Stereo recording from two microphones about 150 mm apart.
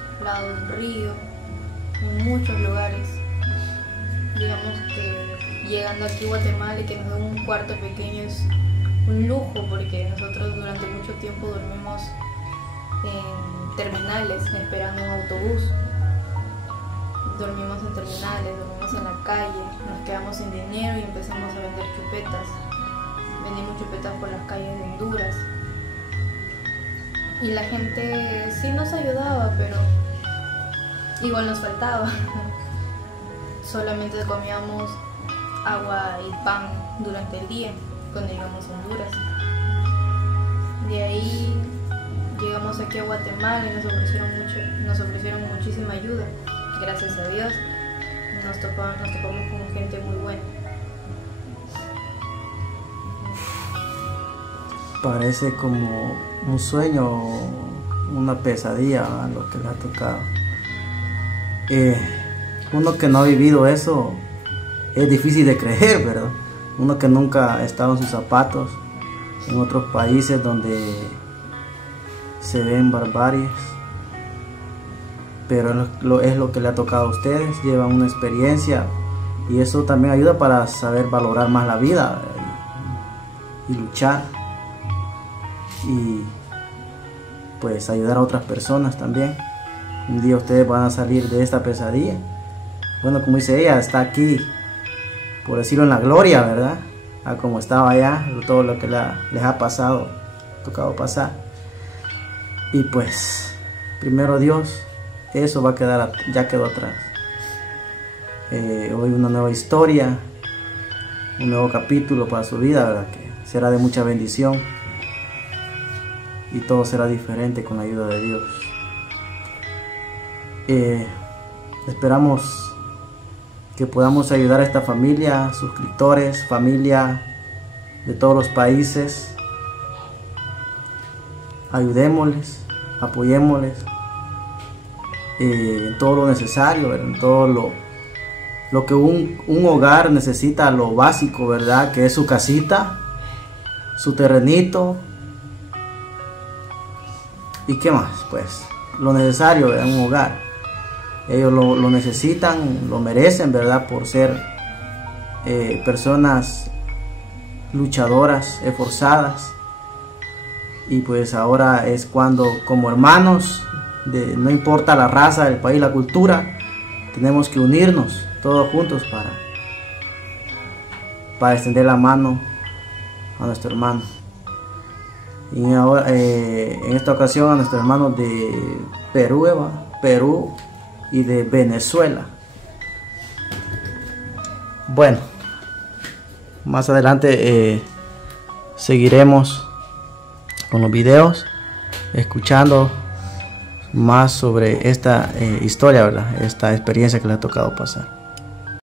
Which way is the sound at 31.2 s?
30° left (ahead or behind).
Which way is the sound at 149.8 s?
35° right (ahead or behind).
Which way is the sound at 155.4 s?
20° right (ahead or behind).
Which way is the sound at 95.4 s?
25° right (ahead or behind).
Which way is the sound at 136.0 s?
20° right (ahead or behind).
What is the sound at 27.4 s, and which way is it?
Speech, 25° left (ahead or behind).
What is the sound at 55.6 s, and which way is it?
Speech, 45° right (ahead or behind).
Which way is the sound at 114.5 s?
50° right (ahead or behind).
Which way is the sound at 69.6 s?
20° right (ahead or behind).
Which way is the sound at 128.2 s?
20° right (ahead or behind).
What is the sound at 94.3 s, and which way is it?
Music, 50° right (ahead or behind).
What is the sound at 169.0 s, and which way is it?
Music, 50° right (ahead or behind).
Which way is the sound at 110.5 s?
50° right (ahead or behind).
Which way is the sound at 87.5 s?
20° right (ahead or behind).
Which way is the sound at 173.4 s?
20° right (ahead or behind).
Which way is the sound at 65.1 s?
20° right (ahead or behind).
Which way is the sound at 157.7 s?
20° right (ahead or behind).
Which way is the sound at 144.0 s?
20° right (ahead or behind).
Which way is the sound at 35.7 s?
25° left (ahead or behind).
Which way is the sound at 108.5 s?
20° right (ahead or behind).